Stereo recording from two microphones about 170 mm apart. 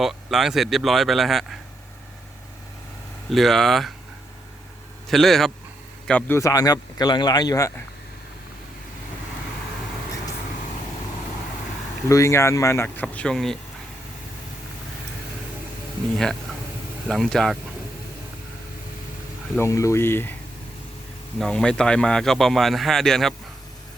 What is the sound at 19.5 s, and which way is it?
Speech, 15° left (ahead or behind).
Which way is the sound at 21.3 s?
5° left (ahead or behind).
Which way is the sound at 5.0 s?
Centre (ahead or behind).